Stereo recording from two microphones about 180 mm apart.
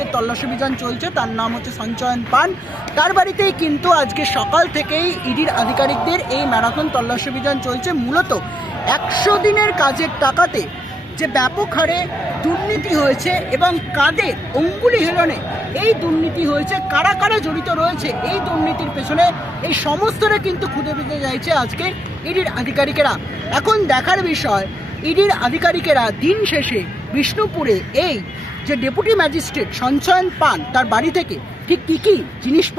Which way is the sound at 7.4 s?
20° left (ahead or behind).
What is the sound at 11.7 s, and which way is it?
Speech, 25° left (ahead or behind).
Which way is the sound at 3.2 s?
20° left (ahead or behind).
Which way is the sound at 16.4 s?
10° right (ahead or behind).